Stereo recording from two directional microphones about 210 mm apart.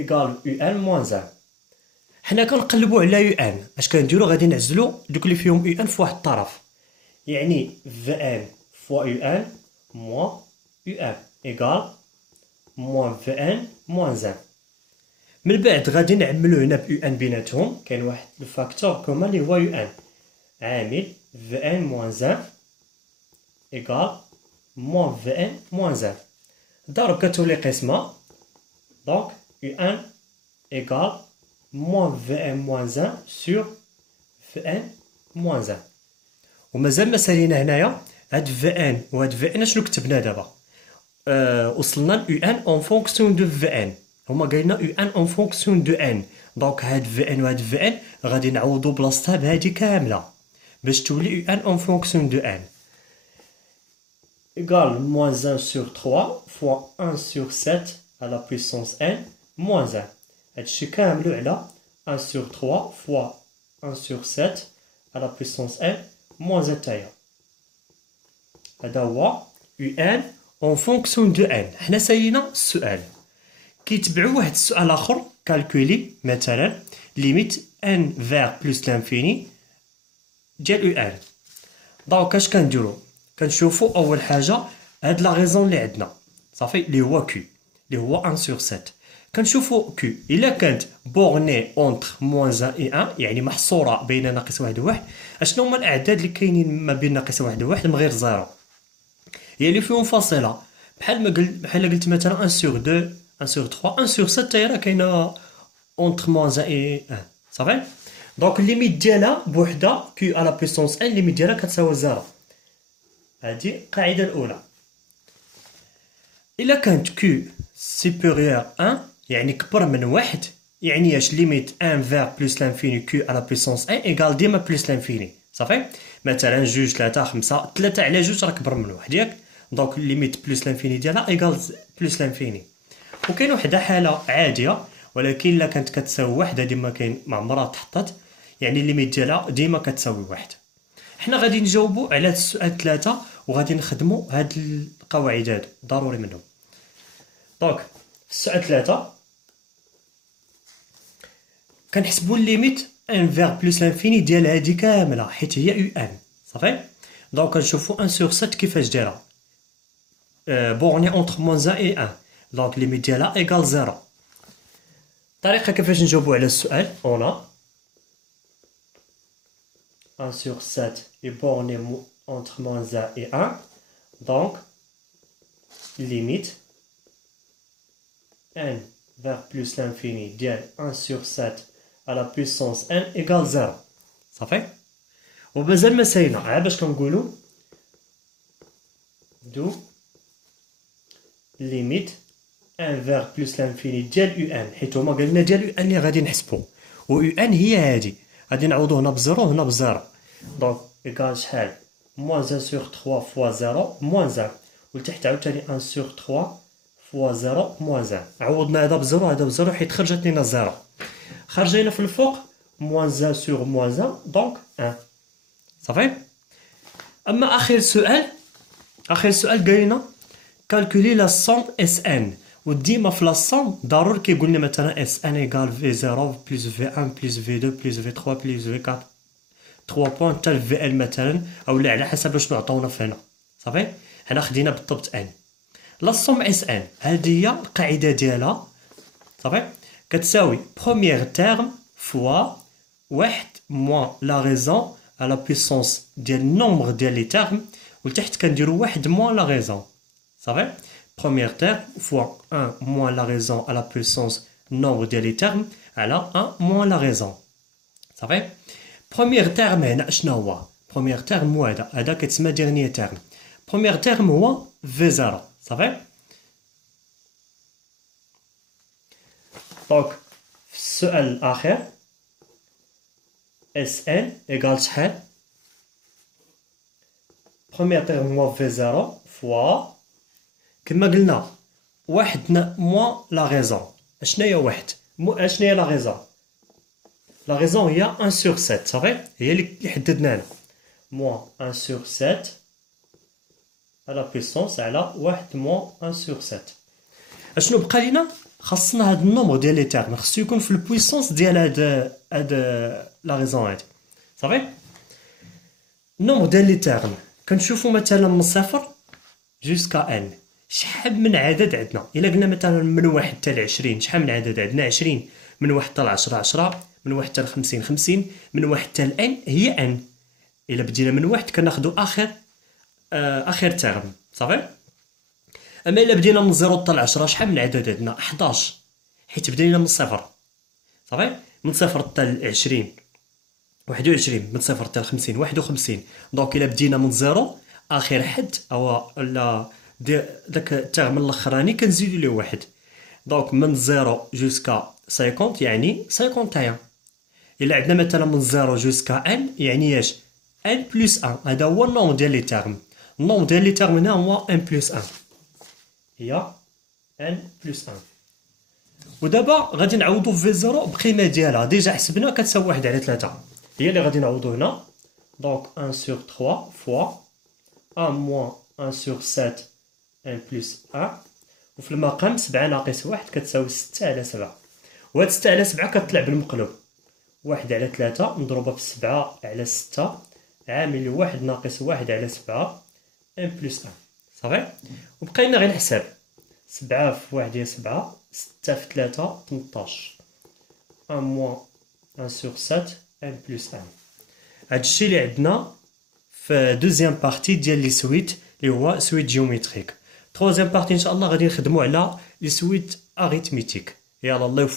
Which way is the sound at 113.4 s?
45° left (ahead or behind).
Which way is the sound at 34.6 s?
40° left (ahead or behind).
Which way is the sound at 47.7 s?
45° left (ahead or behind).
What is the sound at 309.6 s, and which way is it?
Speech, 45° left (ahead or behind).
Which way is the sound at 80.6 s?
45° left (ahead or behind).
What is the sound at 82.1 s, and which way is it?
Speech, 45° left (ahead or behind).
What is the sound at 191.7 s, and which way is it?
Speech, 35° left (ahead or behind).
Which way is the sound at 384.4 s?
45° left (ahead or behind).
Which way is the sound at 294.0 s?
40° left (ahead or behind).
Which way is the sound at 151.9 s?
45° left (ahead or behind).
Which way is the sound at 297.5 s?
50° left (ahead or behind).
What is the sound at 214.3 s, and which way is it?
Speech, 45° left (ahead or behind).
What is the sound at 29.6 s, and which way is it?
Speech, 35° left (ahead or behind).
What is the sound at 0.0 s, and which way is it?
Speech, 40° left (ahead or behind).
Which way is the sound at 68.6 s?
35° left (ahead or behind).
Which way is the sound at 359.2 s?
45° left (ahead or behind).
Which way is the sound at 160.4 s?
45° left (ahead or behind).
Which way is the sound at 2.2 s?
45° left (ahead or behind).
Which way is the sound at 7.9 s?
35° left (ahead or behind).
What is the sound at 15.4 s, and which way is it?
Speech, 50° left (ahead or behind).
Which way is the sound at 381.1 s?
40° left (ahead or behind).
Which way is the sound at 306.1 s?
50° left (ahead or behind).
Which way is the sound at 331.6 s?
50° left (ahead or behind).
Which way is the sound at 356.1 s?
45° left (ahead or behind).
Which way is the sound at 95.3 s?
45° left (ahead or behind).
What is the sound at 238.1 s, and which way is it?
Speech, 45° left (ahead or behind).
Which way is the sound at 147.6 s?
50° left (ahead or behind).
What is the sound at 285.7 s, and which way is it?
Speech, 40° left (ahead or behind).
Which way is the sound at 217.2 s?
50° left (ahead or behind).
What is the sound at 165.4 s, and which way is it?
Speech, 45° left (ahead or behind).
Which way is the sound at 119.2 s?
50° left (ahead or behind).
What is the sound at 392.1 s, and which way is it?
Speech, 40° left (ahead or behind).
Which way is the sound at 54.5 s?
35° left (ahead or behind).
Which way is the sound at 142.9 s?
45° left (ahead or behind).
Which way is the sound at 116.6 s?
50° left (ahead or behind).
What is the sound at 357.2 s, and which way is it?
Speech, 40° left (ahead or behind).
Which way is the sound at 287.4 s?
45° left (ahead or behind).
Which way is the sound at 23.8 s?
35° left (ahead or behind).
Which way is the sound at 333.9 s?
50° left (ahead or behind).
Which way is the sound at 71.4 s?
45° left (ahead or behind).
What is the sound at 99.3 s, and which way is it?
Speech, 50° left (ahead or behind).